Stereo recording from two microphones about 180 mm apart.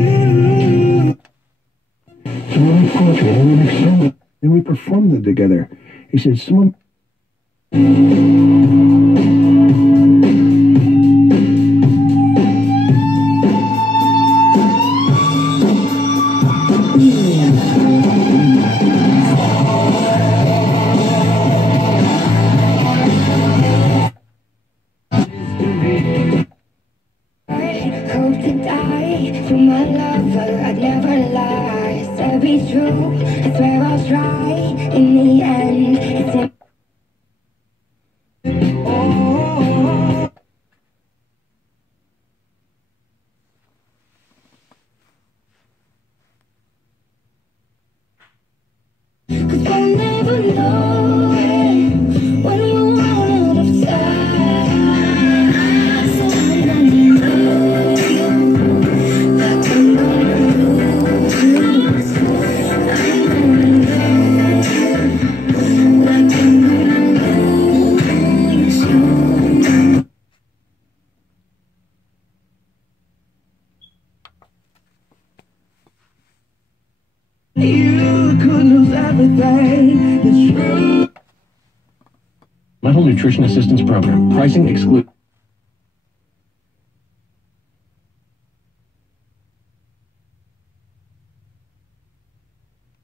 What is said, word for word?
So we wrote poetry, and we next song, and we performed it together. He said, someone... To my lover, I'd never lie. Said be true, I swear I'll try. In the end, it's in oh. Cause I'll never know it when you run out of time. So I'm gonna know that I'm gonna lose. I'm gonna know that I'm gonna lose you. You could lose everything, it's true. Mental Nutrition Assistance Program. Pricing exclude.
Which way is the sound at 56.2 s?
40° left (ahead or behind).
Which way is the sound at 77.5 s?
35° left (ahead or behind).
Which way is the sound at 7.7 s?
35° left (ahead or behind).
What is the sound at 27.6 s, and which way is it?
Music, 35° left (ahead or behind).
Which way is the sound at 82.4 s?
35° left (ahead or behind).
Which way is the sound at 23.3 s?
45° left (ahead or behind).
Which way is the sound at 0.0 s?
35° left (ahead or behind).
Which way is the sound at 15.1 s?
45° left (ahead or behind).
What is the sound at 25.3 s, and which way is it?
Music, 35° left (ahead or behind).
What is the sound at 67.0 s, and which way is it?
Music, 35° left (ahead or behind).